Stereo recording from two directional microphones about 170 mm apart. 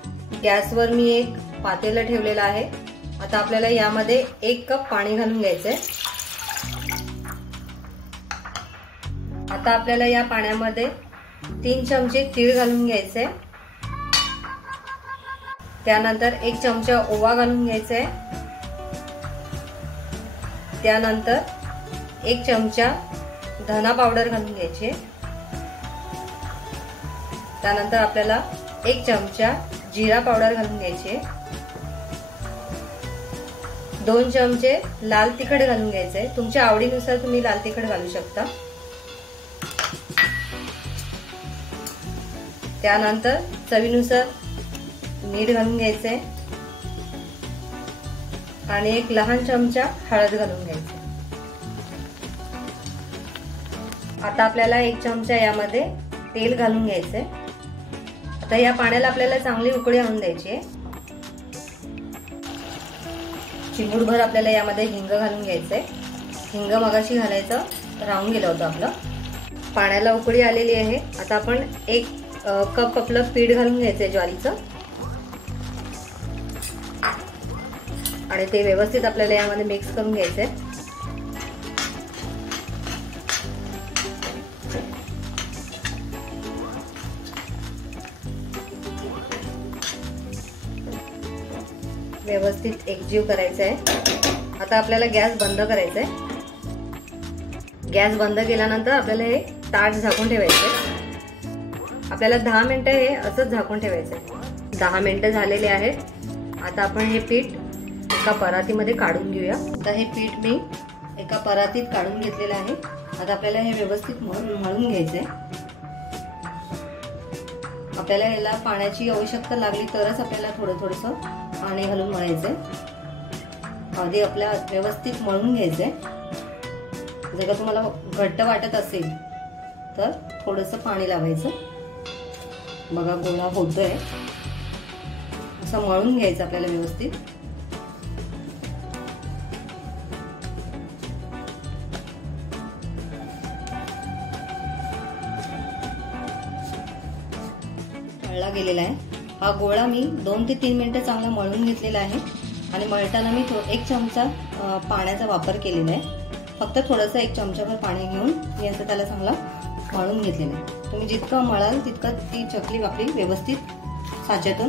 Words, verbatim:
गॅसवर मी एक पातेलं ठेवलेलं आहे। आता आपल्याला यामध्ये एक कप पाणी घालून घ्यायचंय। आता आपल्याला या पाण्यामध्ये तीन चमचे तीळ घालून घ्यायचे, त्यानंतर एक चमचा ओवा घालून घ्यायचा, त्यानंतर एक चमचा धना पावडर घालून घ्यायचे, त्यानंतर आपल्याला एक चमचा जिरा पावडर घालून घ्यायचे, दोन चमचे लाल तिखट घालून घ्यायचे। तुमच्या आवडीनुसार तुम्ही लाल तिखट घालू शकता। त्यानंतर चवीनुसार मीठ घालून घ्यायचे आणि एक लहान चमचा हळद घालून घ्यायचे। आता आपल्याला एक चमचा यामध्ये तेल घालून घ्यायचे। आता या पाण्याला आपल्याला चांगली उकळी आणून द्यायची आहे। चिमूटभर आपल्याला यामध्ये हिंग घालून घ्यायचंय। हिंग मगाशी घालायचं राहून गेलं होतं आपलं। पाण्याला उकळी आलेली आहे। आता आपण एक कप आपलं पीठ घालून घ्यायचंय ज्वारीचं आणि ते व्यवस्थित आपल्याला यामध्ये मिक्स करून घ्यायचंय। व्यवस्थित एकजीव करायचं आहे। आता आपल्याला गॅस बंद करायचा आहे। गॅस बंद केल्यानंतर आपल्याला हे ताट झाकून ठेवायचं आहे। आपल्याला दहा मिनिटं हे असंच झाकून ठेवायचं आहे। दहा मिनिटं झालेले आहेत। आता आपण हे पीठ एका परातीमध्ये काढून घेऊया। आता हे पीठ मी एका परातीत काढून घेतलेलं आहे। आता आपल्याला हे व्यवस्थित मळून घ्यायचं आहे। आपल्याला याला पाण्याची आवश्यकता लागली तरच आपल्याला थोडं थोडंसं पाणी घालून मळायचंय। आधी आपल्याला व्यवस्थित मळून घ्यायचंय। जर का तुम्हाला घट्ट वाटत असेल तर थोडंसं पाणी लावायचं। बघा गोळा होतोय, असं मळून घ्यायचं आपल्याला व्यवस्थित। मळला गेलेला आहे। हा गोळा मी दोन ते तीन मिनिटं चांगला मळून घेतलेला आहे आणि मळताना मी एक चमचा पाण्याचा वापर केलेला आहे। फक्त थोडंसं एक चमचाभर पाणी घेऊन मी असं त्याला चांगला मळून घेतलेलं आहे। तुम्ही जितकं मळाल तितकं ती चकली आपली व्यवस्थित साच्यातून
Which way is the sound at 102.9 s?
Centre (ahead or behind).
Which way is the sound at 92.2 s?
15° right (ahead or behind).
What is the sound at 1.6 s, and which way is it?
Speech, 10° right (ahead or behind).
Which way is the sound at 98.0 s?
Centre (ahead or behind).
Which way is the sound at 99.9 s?
Centre (ahead or behind).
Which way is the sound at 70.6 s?
15° right (ahead or behind).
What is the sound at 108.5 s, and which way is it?
Speech, 20° right (ahead or behind).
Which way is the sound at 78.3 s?
15° right (ahead or behind).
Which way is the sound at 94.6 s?
15° right (ahead or behind).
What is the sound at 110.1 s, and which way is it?
Speech, centre (ahead or behind).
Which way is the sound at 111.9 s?
Centre (ahead or behind).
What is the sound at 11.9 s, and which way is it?
A woman's voice, 5° right (ahead or behind).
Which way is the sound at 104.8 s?
20° right (ahead or behind).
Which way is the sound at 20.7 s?
5° right (ahead or behind).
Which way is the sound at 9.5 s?
Centre (ahead or behind).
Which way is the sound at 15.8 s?
5° right (ahead or behind).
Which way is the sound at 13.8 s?
Centre (ahead or behind).